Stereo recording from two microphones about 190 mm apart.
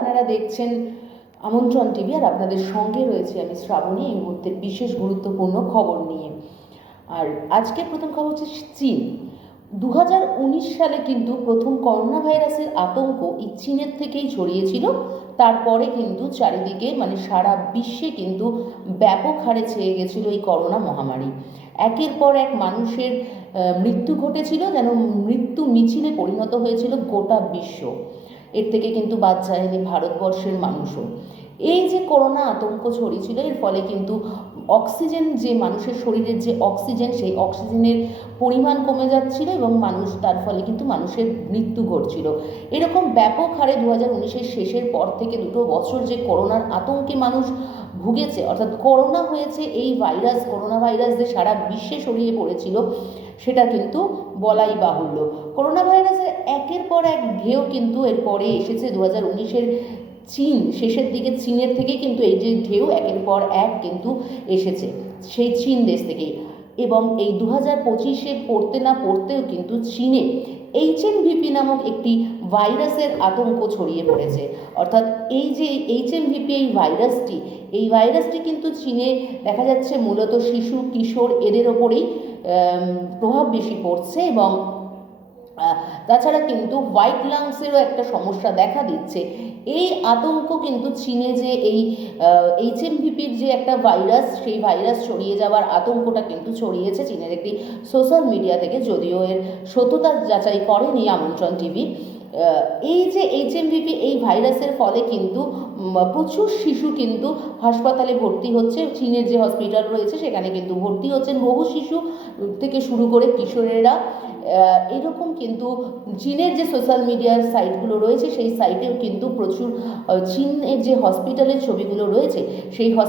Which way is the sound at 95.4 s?
35° left (ahead or behind).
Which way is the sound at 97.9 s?
30° left (ahead or behind).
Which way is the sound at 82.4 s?
30° left (ahead or behind).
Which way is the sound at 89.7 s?
80° left.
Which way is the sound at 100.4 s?
30° left (ahead or behind).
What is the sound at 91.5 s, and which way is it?
A woman's voice, 35° left (ahead or behind).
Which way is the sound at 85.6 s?
35° left (ahead or behind).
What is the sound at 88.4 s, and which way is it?
A woman's voice, 30° left (ahead or behind).